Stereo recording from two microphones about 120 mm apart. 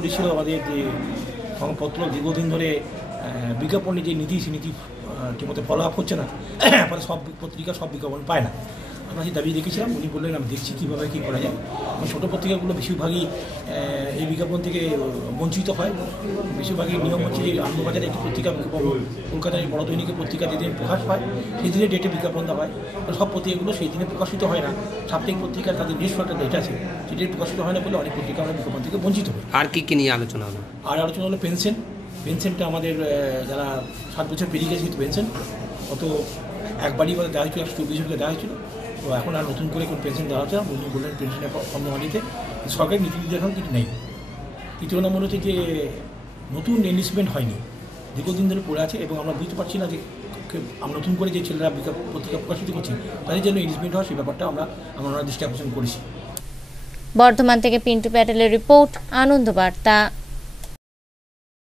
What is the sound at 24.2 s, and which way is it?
A man's voice, 10° right (ahead or behind).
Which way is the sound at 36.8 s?
10° right (ahead or behind).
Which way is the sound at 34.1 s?
5° right (ahead or behind).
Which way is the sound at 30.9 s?
15° right (ahead or behind).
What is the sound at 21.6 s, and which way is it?
A man's voice, 10° right (ahead or behind).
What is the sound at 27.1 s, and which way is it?
A man's voice, 10° right (ahead or behind).